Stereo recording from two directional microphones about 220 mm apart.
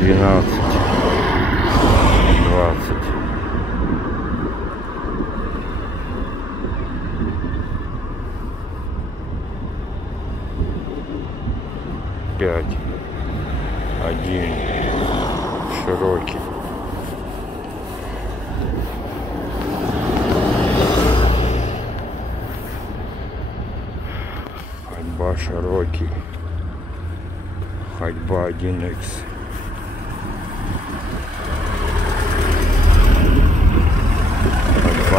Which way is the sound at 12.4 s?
5° right (ahead or behind).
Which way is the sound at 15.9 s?
5° left (ahead or behind).